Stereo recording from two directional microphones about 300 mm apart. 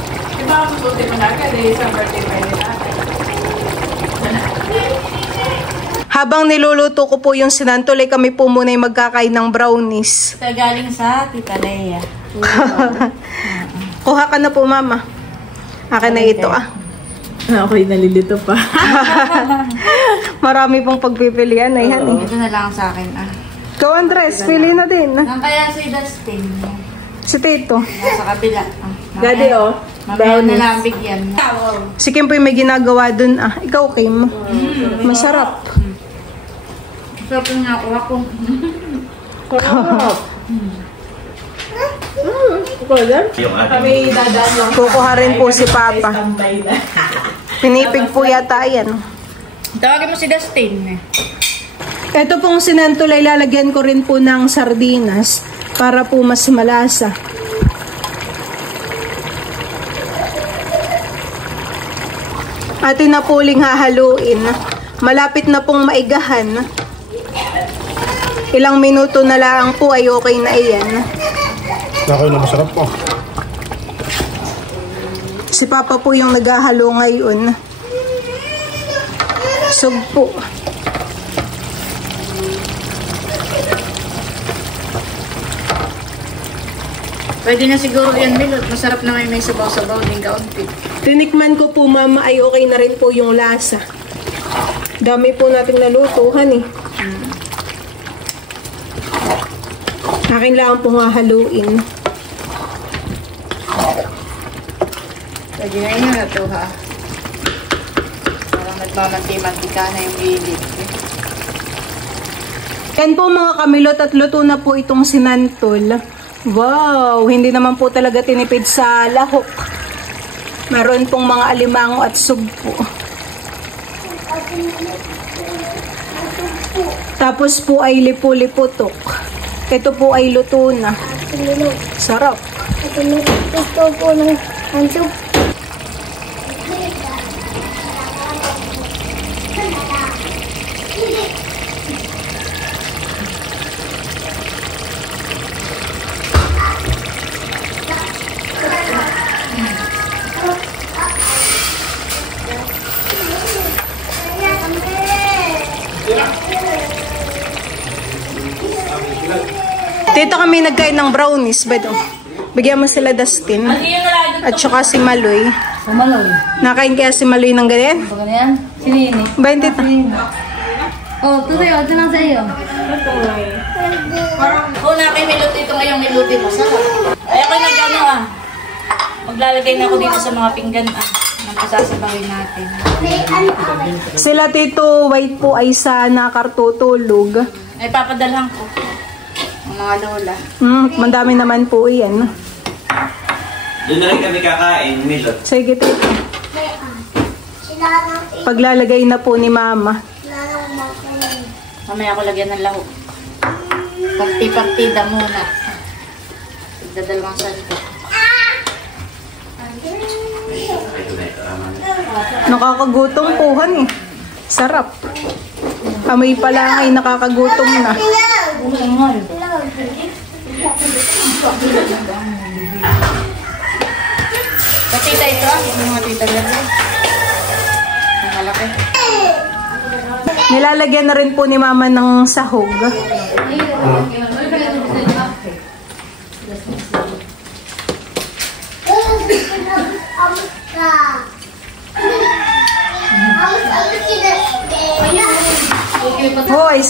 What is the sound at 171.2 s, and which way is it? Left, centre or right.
Speech, right.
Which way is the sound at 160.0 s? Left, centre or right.
Centre.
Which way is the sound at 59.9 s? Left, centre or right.
Centre.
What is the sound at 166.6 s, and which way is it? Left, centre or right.
A woman's voice, centre.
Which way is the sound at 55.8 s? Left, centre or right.
Centre.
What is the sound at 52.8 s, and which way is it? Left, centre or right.
A man's voice, centre.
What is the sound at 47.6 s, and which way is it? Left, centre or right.
Speech, centre.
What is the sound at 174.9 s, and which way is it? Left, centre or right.
A woman's voice, centre.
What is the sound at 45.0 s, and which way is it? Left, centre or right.
A woman's voice, centre.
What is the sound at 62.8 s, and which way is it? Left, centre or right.
Speech, centre.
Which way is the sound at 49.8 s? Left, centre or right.
Right.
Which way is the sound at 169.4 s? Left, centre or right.
Centre.